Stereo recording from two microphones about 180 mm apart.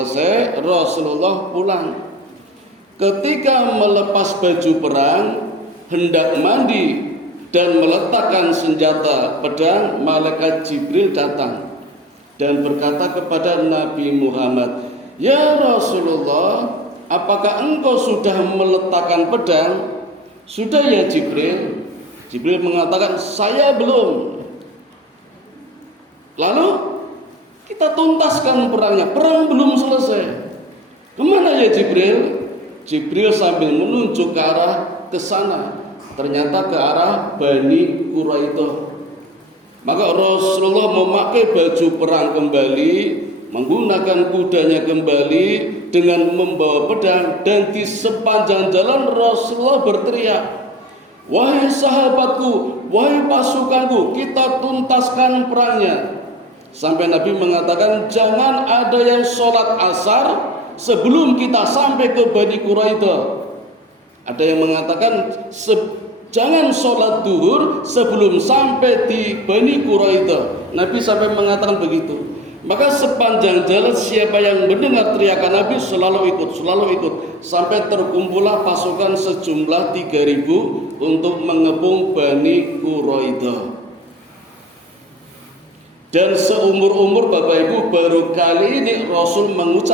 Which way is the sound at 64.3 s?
40° right (ahead or behind).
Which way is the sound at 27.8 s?
40° right (ahead or behind).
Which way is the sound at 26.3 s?
40° right (ahead or behind).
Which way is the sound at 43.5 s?
45° right (ahead or behind).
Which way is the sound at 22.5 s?
35° right (ahead or behind).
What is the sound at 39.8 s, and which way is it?
Mantra, 45° right (ahead or behind).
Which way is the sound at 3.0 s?
35° right (ahead or behind).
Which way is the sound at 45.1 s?
40° right (ahead or behind).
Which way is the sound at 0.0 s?
40° right (ahead or behind).